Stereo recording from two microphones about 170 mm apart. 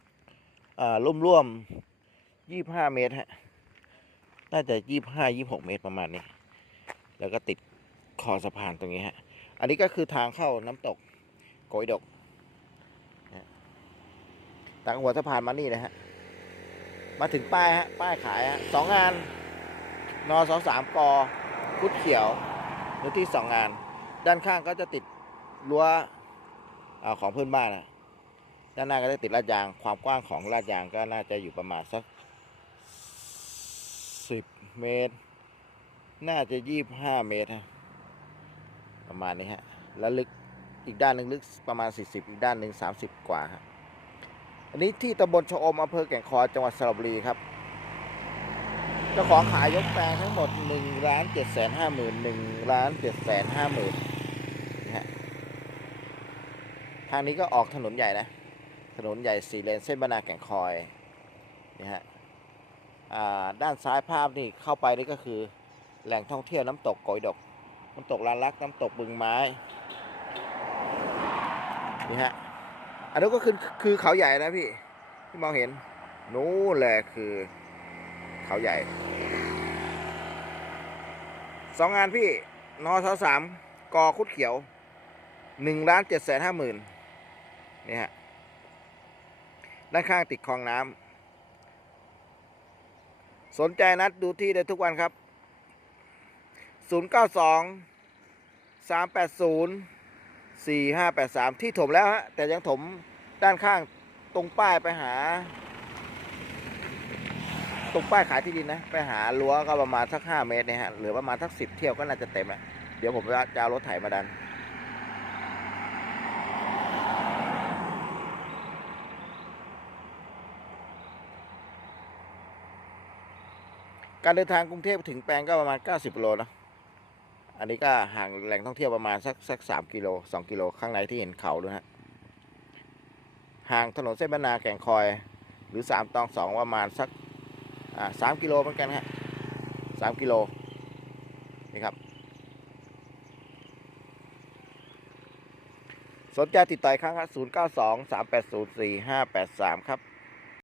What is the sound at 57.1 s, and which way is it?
Speech, 25° left (ahead or behind).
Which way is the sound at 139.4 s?
20° right (ahead or behind).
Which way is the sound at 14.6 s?
20° left (ahead or behind).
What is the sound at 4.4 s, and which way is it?
Speech, 40° left (ahead or behind).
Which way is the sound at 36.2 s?
45° left (ahead or behind).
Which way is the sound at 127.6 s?
30° left (ahead or behind).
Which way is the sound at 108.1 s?
20° left (ahead or behind).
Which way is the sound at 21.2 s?
90° left.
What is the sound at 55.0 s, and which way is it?
Vehicle, 80° left.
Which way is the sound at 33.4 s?
40° left (ahead or behind).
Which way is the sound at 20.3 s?
35° left (ahead or behind).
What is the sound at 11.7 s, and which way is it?
Speech, 35° left (ahead or behind).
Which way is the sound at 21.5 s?
90° left.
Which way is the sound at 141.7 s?
25° left (ahead or behind).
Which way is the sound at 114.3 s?
70° left (ahead or behind).